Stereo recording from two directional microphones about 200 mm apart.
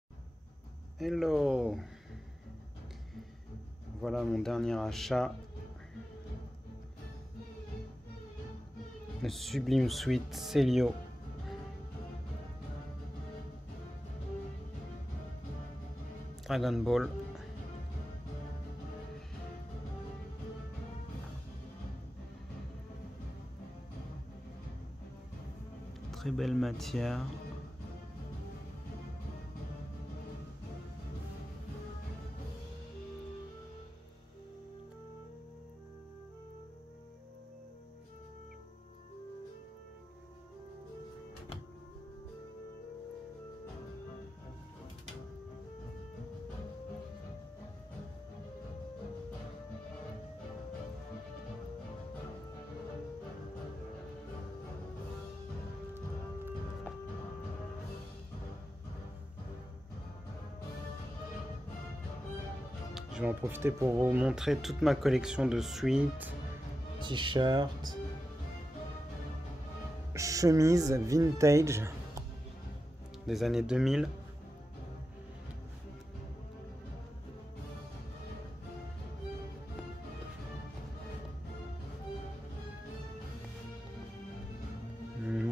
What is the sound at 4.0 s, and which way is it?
Speech, centre (ahead or behind).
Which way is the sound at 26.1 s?
Centre (ahead or behind).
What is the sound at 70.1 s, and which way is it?
Speech, 15° right (ahead or behind).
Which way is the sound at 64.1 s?
5° right (ahead or behind).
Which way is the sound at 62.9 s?
5° right (ahead or behind).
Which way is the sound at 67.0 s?
25° right (ahead or behind).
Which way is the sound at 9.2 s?
Centre (ahead or behind).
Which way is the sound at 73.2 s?
Centre (ahead or behind).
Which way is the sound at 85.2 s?
5° right (ahead or behind).